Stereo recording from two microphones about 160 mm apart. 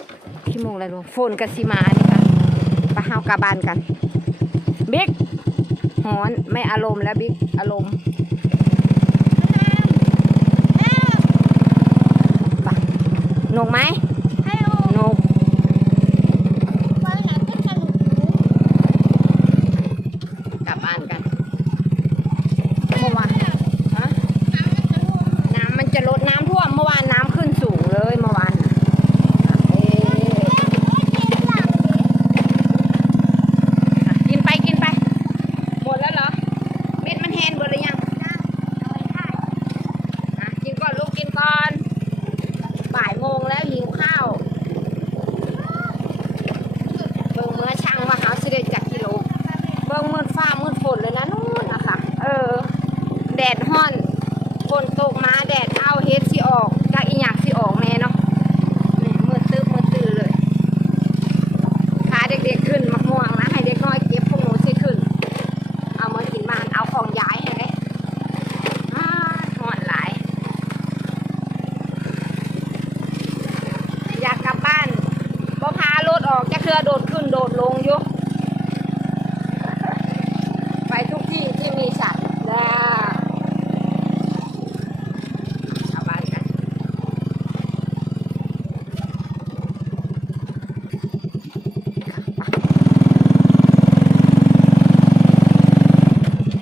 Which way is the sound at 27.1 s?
15° left (ahead or behind).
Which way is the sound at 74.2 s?
15° right (ahead or behind).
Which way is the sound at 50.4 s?
30° left (ahead or behind).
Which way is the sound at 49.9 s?
15° left (ahead or behind).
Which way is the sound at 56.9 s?
10° left (ahead or behind).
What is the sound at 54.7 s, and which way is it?
Vehicle, 35° left (ahead or behind).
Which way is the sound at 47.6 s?
40° left (ahead or behind).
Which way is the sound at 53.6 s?
25° left (ahead or behind).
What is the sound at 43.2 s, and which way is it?
Vehicle, 25° left (ahead or behind).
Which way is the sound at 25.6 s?
60° left (ahead or behind).